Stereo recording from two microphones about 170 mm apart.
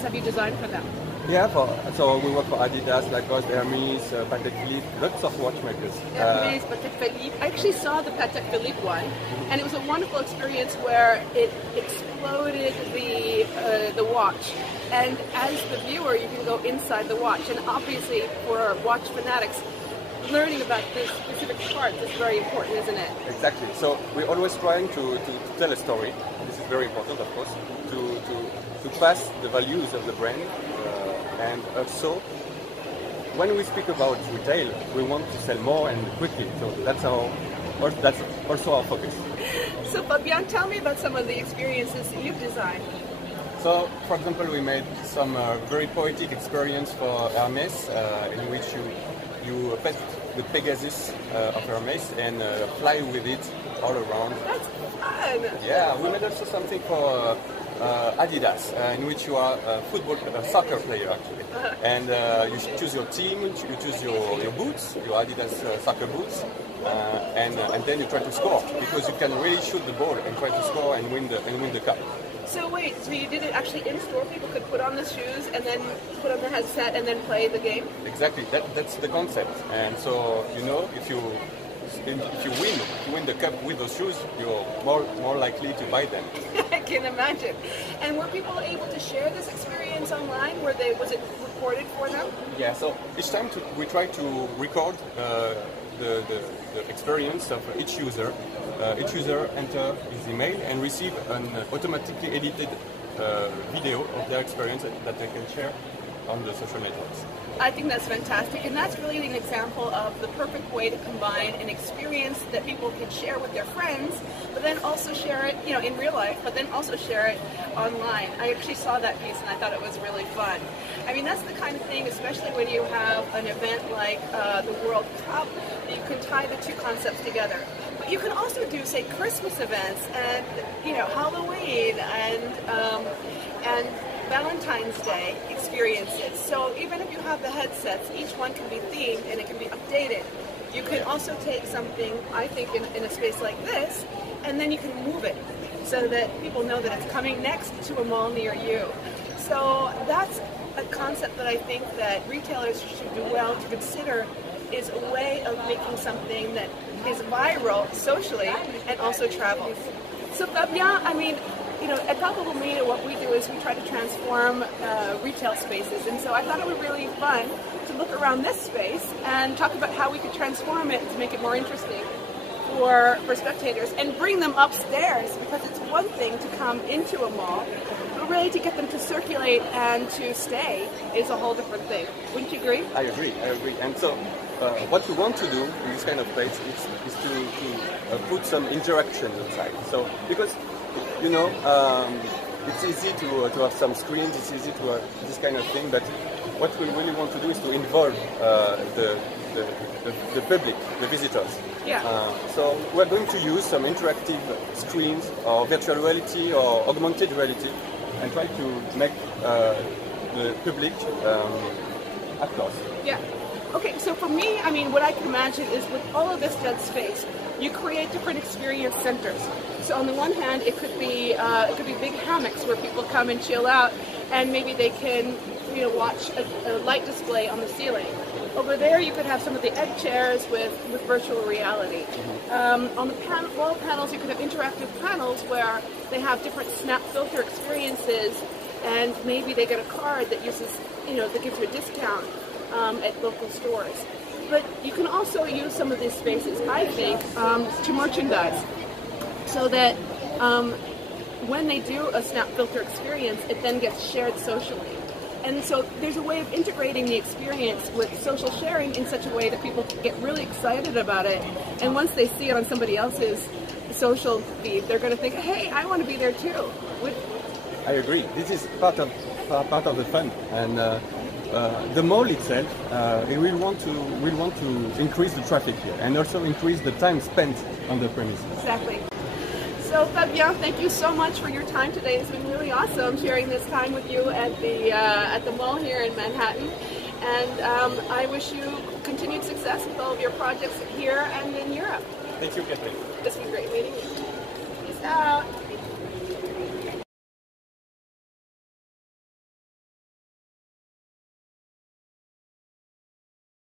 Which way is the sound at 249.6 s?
5° right (ahead or behind).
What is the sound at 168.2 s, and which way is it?
A woman's voice, 10° right (ahead or behind).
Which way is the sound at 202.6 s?
15° left (ahead or behind).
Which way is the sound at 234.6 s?
5° right (ahead or behind).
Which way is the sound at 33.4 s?
15° left (ahead or behind).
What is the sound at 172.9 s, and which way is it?
A woman's voice, 5° left (ahead or behind).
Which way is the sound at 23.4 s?
15° left (ahead or behind).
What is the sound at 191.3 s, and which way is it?
Speech, 15° left (ahead or behind).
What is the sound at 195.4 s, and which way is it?
Speech, 15° left (ahead or behind).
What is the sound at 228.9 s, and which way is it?
Speech, 5° right (ahead or behind).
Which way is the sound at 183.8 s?
15° left (ahead or behind).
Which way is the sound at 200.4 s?
15° left (ahead or behind).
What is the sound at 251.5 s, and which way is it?
A woman's voice, 10° right (ahead or behind).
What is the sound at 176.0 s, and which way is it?
A woman's voice, 15° right (ahead or behind).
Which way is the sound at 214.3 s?
5° right (ahead or behind).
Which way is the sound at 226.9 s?
5° right (ahead or behind).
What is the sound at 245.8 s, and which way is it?
A woman's voice, 5° right (ahead or behind).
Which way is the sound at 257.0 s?
5° right (ahead or behind).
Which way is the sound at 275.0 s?
20° left (ahead or behind).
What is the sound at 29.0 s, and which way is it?
Speech, 15° left (ahead or behind).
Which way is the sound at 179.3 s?
10° right (ahead or behind).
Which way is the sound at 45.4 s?
20° left (ahead or behind).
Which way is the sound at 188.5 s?
20° left (ahead or behind).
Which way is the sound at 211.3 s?
20° left (ahead or behind).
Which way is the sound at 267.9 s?
20° left (ahead or behind).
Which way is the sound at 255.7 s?
10° right (ahead or behind).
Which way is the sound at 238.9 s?
10° right (ahead or behind).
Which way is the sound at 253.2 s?
5° right (ahead or behind).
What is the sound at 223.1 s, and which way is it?
Speech, 5° right (ahead or behind).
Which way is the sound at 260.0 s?
5° right (ahead or behind).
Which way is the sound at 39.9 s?
5° right (ahead or behind).